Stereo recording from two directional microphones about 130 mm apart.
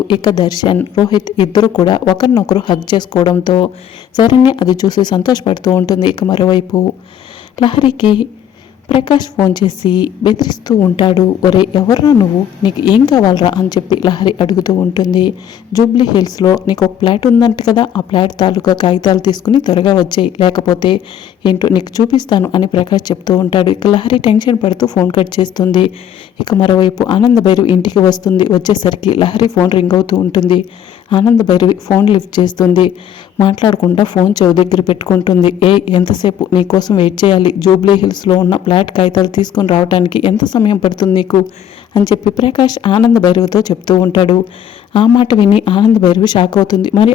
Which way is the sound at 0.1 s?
30° left (ahead or behind).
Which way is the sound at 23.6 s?
35° left (ahead or behind).